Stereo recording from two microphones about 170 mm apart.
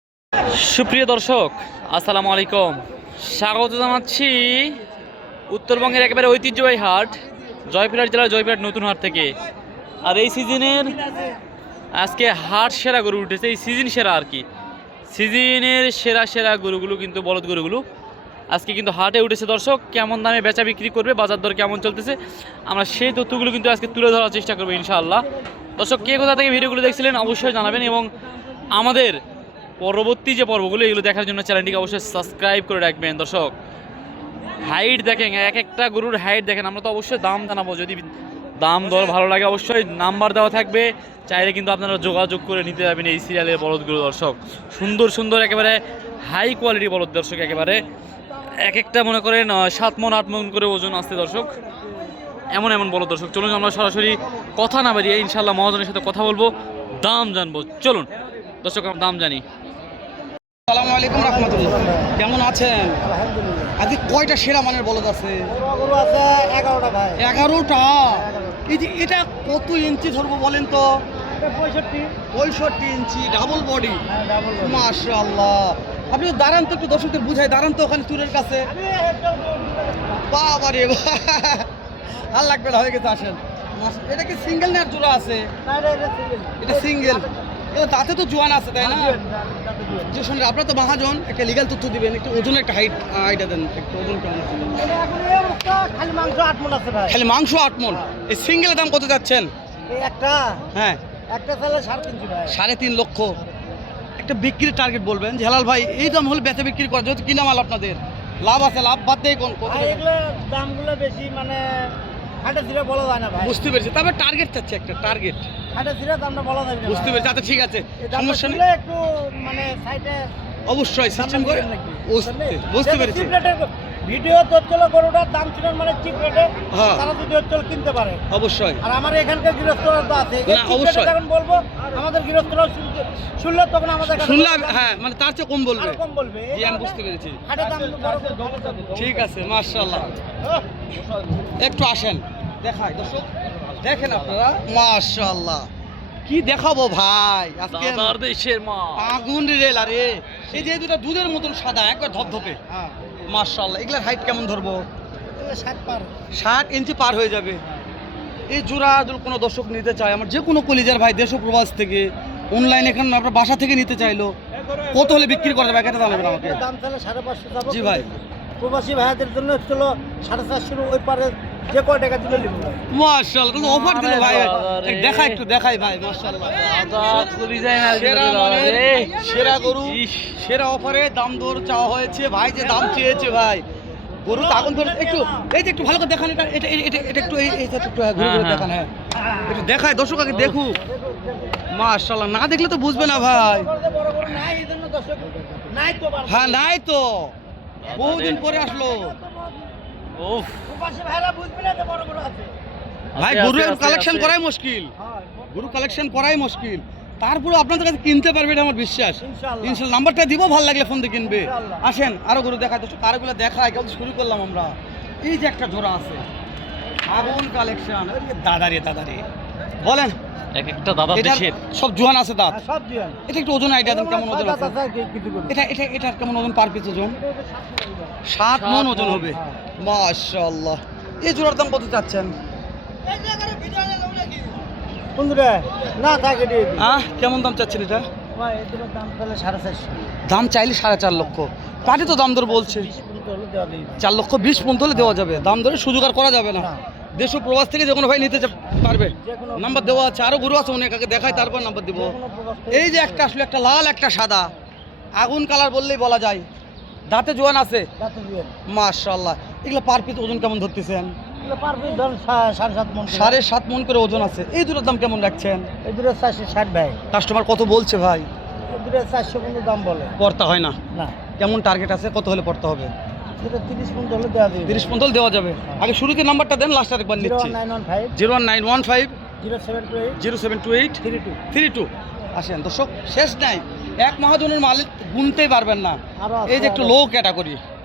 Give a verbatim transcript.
সুপ্রিয় দর্শক আসসালামু আলাইকুম, স্বাগত জানাচ্ছি উত্তরবঙ্গের একেবারে ঐতিহ্যবাহী হাট জয়পুরহাট জেলার জয়পুরহাট নতুন হাট থেকে। আর এই সিজনের আজকে হাট সেরা গরু উঠেছে, এই সিজন সেরা আর কি, সিজনের সেরা সেরা গরুগুলো কিন্তু বলদ গরুগুলো আজকে কিন্তু হাটে উঠেছে। দর্শক কেমন দামে বেচা বিক্রি করবে, বাজার দর কেমন চলতেছে, আমরা সেই তথ্যগুলো কিন্তু আজকে তুলে ধরার চেষ্টা করবো ইনশাআল্লাহ। দর্শক কে কোথা থেকে ভিডিওগুলো দেখছিলেন অবশ্যই জানাবেন, এবং আমাদের পরবর্তী যে পর্বগুলো এগুলো দেখার জন্য চ্যানেলটিকে অবশ্যই সাবস্ক্রাইব করে রাখবেন। দর্শক হাইট দেখেন, এক একটা গরুর হাইট দেখেন, আমরা তো অবশ্যই দাম জানাবো, যদি দাম দর ভালো লাগে অবশ্যই নাম্বার দেওয়া থাকবে, চাইলে কিন্তু আপনারা যোগাযোগ করে নিতে যাবেন এই সিরিয়ালের বলদগুলো। দর্শক সুন্দর সুন্দর একেবারে হাই কোয়ালিটি বলদ দর্শক, একেবারে এক একটা মনে করেন সাত মন আট মন করে ওজন আসছে দর্শক, এমন এমন বলদ দর্শক। চলুন আমরা সরাসরি কথা না বাড়িয়ে ইনশাআল্লাহ মহাজনের সাথে কথা বলবো, দাম জানবো। চলুন দর্শক আমরা দাম জানি। আসসালামু আলাইকুম রাহমাতুল্লাহ, কেমন আছেন? আজকে কয়টা সেরা মানের বলদ আছে? এগারোটা ভাই। এগারোটা? এই যে এটা কত ইঞ্চি ধরবো বলেন তো? পঁয়ষট্টি পঁয়ষট্টি ইঞ্চি ডাবল বডি, মাশাআল্লাহ। আপনি দাঁড়ান তো, একটু দর্শকদের বুঝাই, দাঁড়ান তো ওখানে তুরের কাছে। বাবা রে আর লাগবে না, হয়ে গেছে, আসেন। এটা কি সিঙ্গেল না জোড়া আছে? এটা সিঙ্গেল, তাতে তো জোয়ান আছে তাই না? যে শুনলে আপনার তো মহাজন, একটা লিগাল তথ্য দিবেন, একটু ওজন একটা হাইট আইডিয়া দেন, একটু ওজন কেমন আছে? খালি মাংস আট মন আছে ভাই। খালি মাংস আট মন। এই সিঙ্গেলের দাম কত যাচ্ছেন? একটা হ্যাঁ একটা চাইলে সাড়ে তিন সাড়ে তিন লক্ষ। একটা বিক্রির টার্গেট বলবেন যে হেলাল ভাই এই দাম হলে বেচা বিক্রি করা, যেহেতু কিনা মাল আপনাদের লাভ আছে, লাভ বাদ দিয়ে কোন দামগুলো বেশি মানে হাটে ছিঁড়ে বলা যায় না ভাই। বুঝতে পেরেছি, তবে টার্গেট চাচ্ছে একটা টার্গেট, হাটে ছিঁড়ে দামটা বলা যায় না। বুঝতে পেরেছি, আচ্ছা ঠিক আছে, সমস্যা নেই, একটু মানে সাইডে অবশ্যই সিস্টেম করে বুঝতে পেরেছি। ভিডিও তো চলো গরুটার দাম ছিল মানে চিপ রেটে, তারা যদি চল কিনতে পারে অবশ্যই। আর আমার এখানকার গৃহস্থরা তো আছে, না অবশ্যই যখন বলবো আমাদের গৃহস্থরা শুনতে শুনলে তখন আমাদের শুনলে হ্যাঁ মানে তার চেয়ে কম বলবে, কম বলবে। জি আমি বুঝতে পেরেছি, হাটে দাম ঠিক আছে মাশাআল্লাহ। একটু আসেন দেখাই দর্শক, দেখেন আপনারা মাশাআল্লাহ কি দেখাবো ভাই আজকে দাদার দেশের মা আগুন রেল। আরে এই যে দুটো দুধের মতন সাদা একবার ধপধপে, হ্যাঁ মাশাআল্লাহ। এগুলার হাইট কেমন ধরবো? ষাট পার ষাট ইঞ্চি পার হয়ে যাবে। এই জোড়া যদি কোনো দর্শক নিতে চায়, আমার যে কোনো কলিজার ভাই দেশ ও প্রবাস থেকে অনলাইন এখানে আপনার বাসা থেকে নিতে চাইলো, কত হলে বিক্রি করা যাবে একটা জানাবেন আমাকে? দাম তাহলে সাড়ে পাঁচশো যাবো। জি ভাই, প্রবাসী ভাইদের জন্য চলো সাড়ে চারশো ওই পারে যে কয় টাকা দিলে নিব। মাশাআল্লাহ কিন্তু অফার দিলে ভাই, দেখা একটু দেখাই ভাই মাশাআল্লাহ। আজাদ কলি যায় না রে, সেরা গরু সেরা অফারে দাম দর চাওয়া হয়েছে ভাই, যে দাম চেয়েছে ভাই গরু আগুন ধরে। একটু এই যে একটু ভালো করে দেখান, এটা এটা এটা একটু এই এইটা একটু ঘুরে ঘুরে দেখান, হ্যাঁ একটু দেখাই দর্শক আগে দেখুক মাশাআল্লাহ। না দেখলে তো বুঝবে না ভাই, বড় বড় নাই এইজন্য দর্শক নাই তো। হ্যাঁ নাই তো, বহুদিন পরে আসলো। ওফ প্রবাসী ভাইরা বুঝবে না যে বড় বড় আছে ভাই, গরু কালেকশন করাই মুশকিল, গরু কালেকশন করাই মুশকিল, তারপরে আপনাদের কাছে কিনতে পারবে এটা আমার বিশ্বাস ইনশাআল্লাহ। ইনশাআল্লাহ নাম্বারটা দিব, ভালো লাগলে ফোন দিয়ে কিনবে। আসেন আরো গরু দেখাই দর্শক, আরোগুলো দেখাই, কেবল শুরু করলাম আমরা। এই যে একটা জোড়া আছে আগুন কালেকশন, দাদারে দাদারে বলেন এক একটা দাদা দেশের সব জোয়ান আছে দাঁত, সব জোয়ান। এটা একটু ওজন আইডিয়া দেন কেমন ওজন আছে? এটা এটা এটা কেমন ওজন পার পিস ওজন? সাত মণ ওজন হবে মাশাআল্লাহ। এই জোড়ার দাম কত চাচ্ছেন? না থাকে আহ কেমন দাম চাচ্ছেন এটা? দাম চাইলে সাড়ে চার লক্ষ। পাটি তো দাম দর বলছে চার লক্ষ বিশ পর্যন্ত হলে দেওয়া যাবে, দাম দরে সুযোগ আর করা যাবে না। দেশ ও প্রবাস থেকে যে কোনো ভাই নিতে পারবে, নাম্বার দেওয়া আছে, আরো গরু আছে অনেক, আগে দেখায় তারপর নাম্বার দিব। এই যে একটা আসলে একটা লাল একটা সাদা আগুন কালার বললেই বলা যায়, দাঁতে জোয়ান আছে মাশাআল্লাহ। এগুলো পার পিস ওজন কেমন ধরতেছেন? সাড়ে সাত মন করে ওজন আছে। এই দুটোর দাম কেমন রাখছেন? এই দুটো চারশো ষাট ভাই। কাস্টমার কত বলছে ভাই? এই দুটো চারশো পর্যন্ত দাম বলে, পড়তা হয় না। না কেমন টার্গেট আছে, কত হলে পড়তে হবে? তিরিশ পর্যন্ত হলে দেওয়া যাবে। তিরিশ পর্যন্ত দেওয়া যাবে। আগে শুরুতে নাম্বারটা দেন, লাস্ট আরেকবার নিচ্ছি। Zero one nine one five zero seven two eight zero seven two eight three two three two. আসেন দর্শক শেষ নাই, এক মহাজনের মাল গুনতেই পারবেন না। এই যে একটু লো ক্যাটাগরি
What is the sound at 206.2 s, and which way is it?
A man's voice, 90° left.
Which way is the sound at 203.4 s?
50° left (ahead or behind).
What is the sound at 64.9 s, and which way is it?
Speech, 70° left (ahead or behind).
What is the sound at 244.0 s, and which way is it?
Speech, 20° left (ahead or behind).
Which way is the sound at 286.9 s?
90° left.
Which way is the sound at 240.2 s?
20° left (ahead or behind).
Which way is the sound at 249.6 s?
55° left (ahead or behind).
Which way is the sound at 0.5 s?
5° left (ahead or behind).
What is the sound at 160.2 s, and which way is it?
A man's voice, 90° left.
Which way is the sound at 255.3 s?
65° left (ahead or behind).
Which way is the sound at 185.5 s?
80° left.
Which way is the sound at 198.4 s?
90° left.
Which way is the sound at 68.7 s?
90° left.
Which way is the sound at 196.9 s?
75° left (ahead or behind).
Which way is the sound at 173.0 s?
60° left (ahead or behind).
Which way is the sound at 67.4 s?
75° left (ahead or behind).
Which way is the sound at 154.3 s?
35° left (ahead or behind).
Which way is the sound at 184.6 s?
45° left (ahead or behind).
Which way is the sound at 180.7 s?
50° left (ahead or behind).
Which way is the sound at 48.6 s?
10° left (ahead or behind).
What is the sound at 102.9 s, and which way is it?
Speech, 60° left (ahead or behind).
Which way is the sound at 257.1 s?
30° left (ahead or behind).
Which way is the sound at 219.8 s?
45° left (ahead or behind).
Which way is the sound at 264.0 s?
45° left (ahead or behind).